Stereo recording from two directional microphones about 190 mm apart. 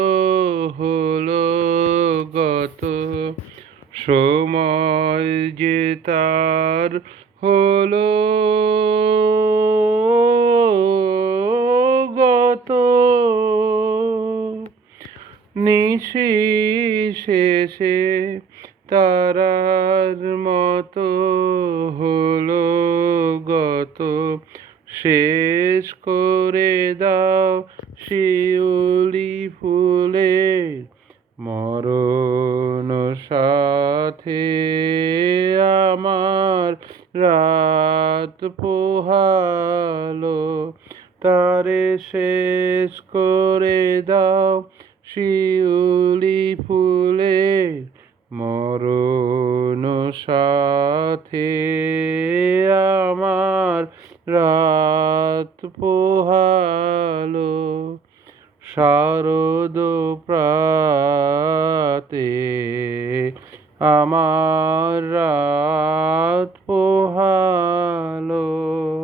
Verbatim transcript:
হলো গত সময় যে তার হলো গত নিশি শেষে তারার মতো হলো গত শেষ করে দাও শিউলি ফুলের মরণ সাথে আমার রাত পোহালো তারে শেষ করে দাও শিউলি ফুলের মরণ সাথে আমার রাত পোহালো শারদ প্রাতে আমার রাত পোহালো।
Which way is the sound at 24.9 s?
15° right (ahead or behind).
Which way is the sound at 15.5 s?
20° right (ahead or behind).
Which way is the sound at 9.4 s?
15° right (ahead or behind).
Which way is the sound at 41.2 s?
10° right (ahead or behind).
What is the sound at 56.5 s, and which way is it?
Music, 30° right (ahead or behind).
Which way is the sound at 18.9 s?
20° right (ahead or behind).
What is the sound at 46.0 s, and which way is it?
Mantra, 25° right (ahead or behind).